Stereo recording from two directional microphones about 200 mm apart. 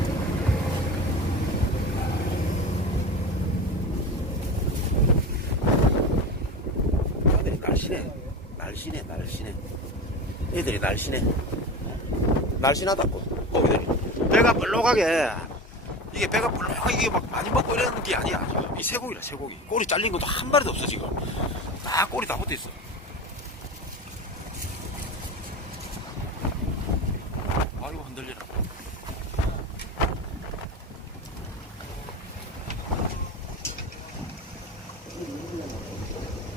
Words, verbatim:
애들이 날씬해. 날씬해, 날씬해. 애들이 날씬해. 날씬하다고, 고기들이. 배가 볼록하게, 이게 배가 볼록하게 이게 막 많이 먹고 이러는 게 아니야. 이 쇠고기라, 쇠고기. 꼬리 잘린 것도 한 마리도 없어, 지금. 다 꼬리 다 붙어 있어. 아이고, 흔들리라.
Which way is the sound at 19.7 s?
35° left (ahead or behind).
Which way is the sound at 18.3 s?
10° left (ahead or behind).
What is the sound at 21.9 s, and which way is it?
Speech, 15° left (ahead or behind).